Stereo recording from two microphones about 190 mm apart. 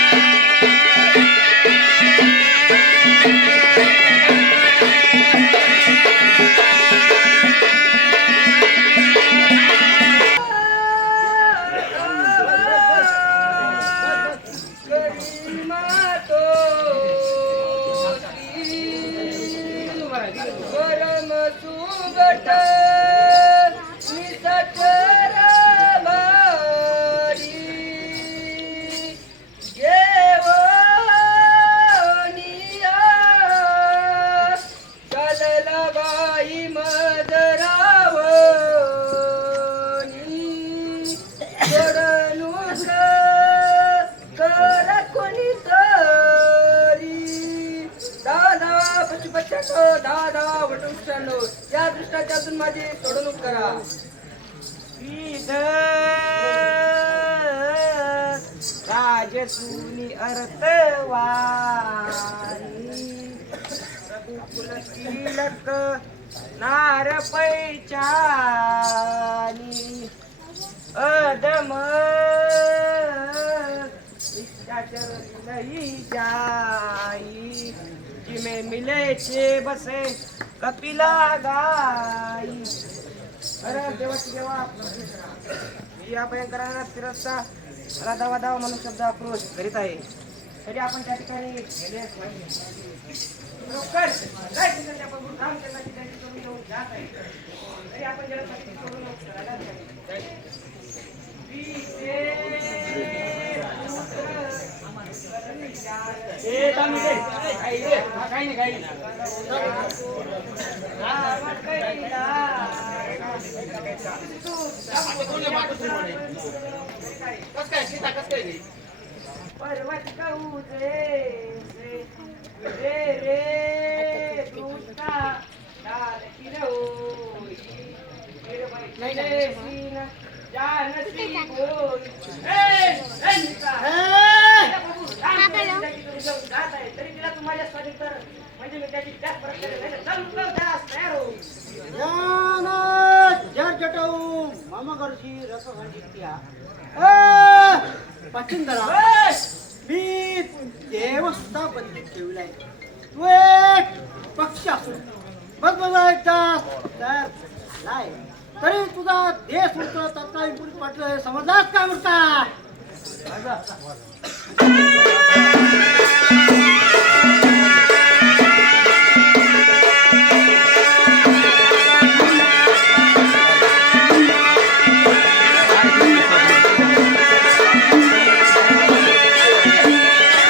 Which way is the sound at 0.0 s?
60° right (ahead or behind).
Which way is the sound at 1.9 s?
45° right (ahead or behind).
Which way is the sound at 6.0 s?
60° right (ahead or behind).